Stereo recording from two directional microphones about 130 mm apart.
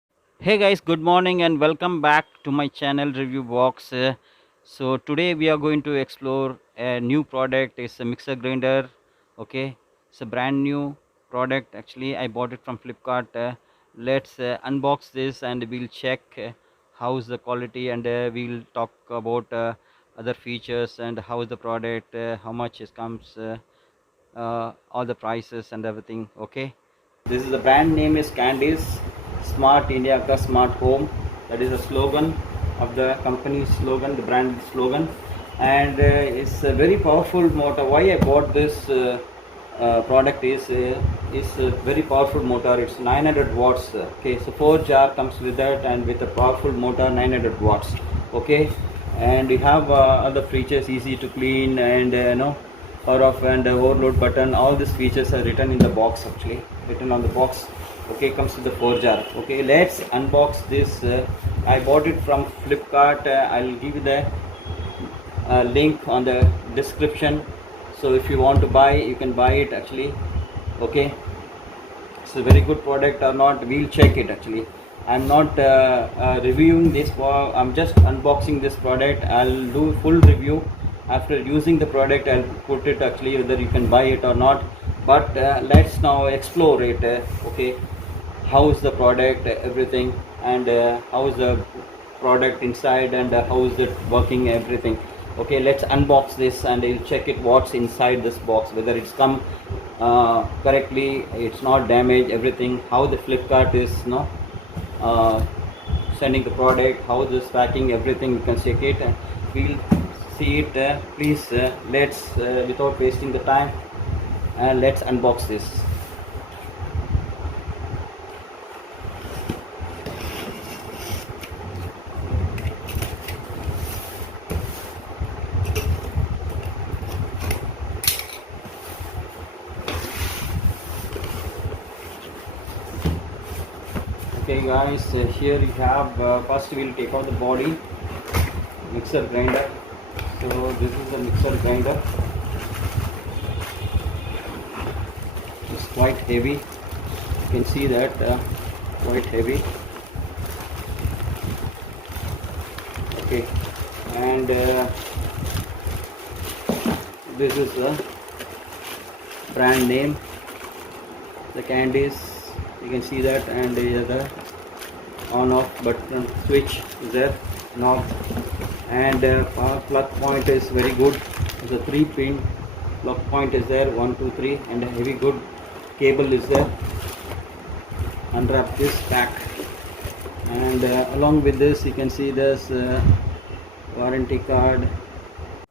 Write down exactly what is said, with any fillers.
Hey guys, good morning and welcome back to my channel Review Box. Uh, so today we are going to explore a new product. It's a mixer grinder. Okay, it's a brand new product. Actually, I bought it from Flipkart. Uh, let's uh, unbox this and we'll check uh, how's the quality, and uh, we'll talk about uh, other features and how is the product, uh, how much it comes, uh, uh, all the prices and everything. Okay, this is the brand name is Candice Smart India Ka Smart Home. That is the slogan of the company slogan, the brand slogan, and uh, it's a very powerful motor. Why I bought this uh, uh, product is uh, is a very powerful motor. It's nine hundred watts. Okay, so four jar comes with that, and with a powerful motor, nine hundred watts. Okay, and you have uh, other features, easy to clean, and uh, you know, power off and uh, overload button. All these features are written in the box, actually written on the box. Okay, comes with the four jar. Okay, let's unbox this. uh, I bought it from Flipkart. uh, I'll give you the uh, link on the description, so if you want to buy, you can buy it actually. Okay, it's a very good product or not, we'll check it. Actually, I'm not uh, uh, reviewing this, I'm just unboxing this product. I'll do full review after using the product. I'll put it actually whether you can buy it or not, but uh, let's now explore it. uh, okay, how is the product, everything, and uh, how is the product inside, and uh, how is it working, everything. Okay, let's unbox this and we'll check it what's inside this box, whether it's come uh, correctly, it's not damaged, everything, how the Flipkart is you know, uh, sending the product, how this packing, everything. You can check it and we'll see it. Uh, please uh, let's uh, without wasting the time, and uh, let's unbox this. Okay guys, uh, here you have, uh, first we will take out the body, mixer grinder. So this is the mixer grinder. It's quite heavy, you can see that, uh, quite heavy. Okay, and uh, this is the brand name, the Candice. You can see that, and the on off button switch is there, knob, and uh, power plug point is very good. The three pin plug point is there, one two three, and a heavy good cable is there. Unwrap this pack, and uh, along with this you can see this uh, warranty card,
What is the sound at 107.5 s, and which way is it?
Speech, 55° left (ahead or behind).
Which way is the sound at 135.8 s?
60° left (ahead or behind).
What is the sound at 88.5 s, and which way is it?
Speech, 60° left (ahead or behind).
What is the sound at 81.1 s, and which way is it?
Speech, 65° left (ahead or behind).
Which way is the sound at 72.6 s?
55° left (ahead or behind).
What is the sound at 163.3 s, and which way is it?
Speech, 90° left.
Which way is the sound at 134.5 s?
50° left (ahead or behind).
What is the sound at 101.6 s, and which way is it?
Speech, 55° left (ahead or behind).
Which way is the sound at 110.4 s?
50° left (ahead or behind).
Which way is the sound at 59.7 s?
75° left (ahead or behind).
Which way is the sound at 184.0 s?
90° left.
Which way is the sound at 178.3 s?
75° left (ahead or behind).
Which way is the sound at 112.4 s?
55° left (ahead or behind).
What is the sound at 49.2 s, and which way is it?
Speech, 60° left (ahead or behind).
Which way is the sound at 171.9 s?
90° left.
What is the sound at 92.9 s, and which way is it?
Speech, 55° left (ahead or behind).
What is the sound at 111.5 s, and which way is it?
Speech, 85° left.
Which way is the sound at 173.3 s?
70° left (ahead or behind).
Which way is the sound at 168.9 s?
90° left.